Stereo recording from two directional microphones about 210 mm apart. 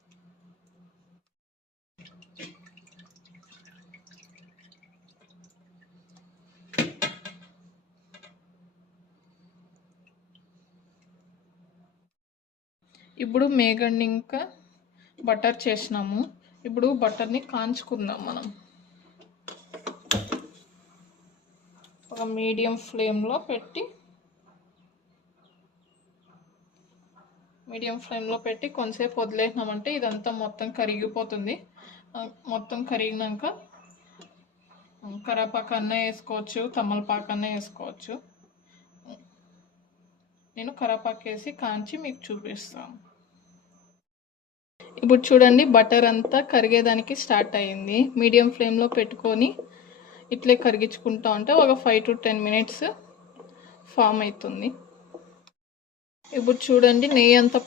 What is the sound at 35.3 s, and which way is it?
Speech, 45° left (ahead or behind).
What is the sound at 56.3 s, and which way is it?
Speech, 40° left (ahead or behind).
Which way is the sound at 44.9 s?
40° left (ahead or behind).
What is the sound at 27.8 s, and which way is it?
A woman's voice, 30° left (ahead or behind).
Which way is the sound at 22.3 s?
30° left (ahead or behind).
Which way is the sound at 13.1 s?
45° left (ahead or behind).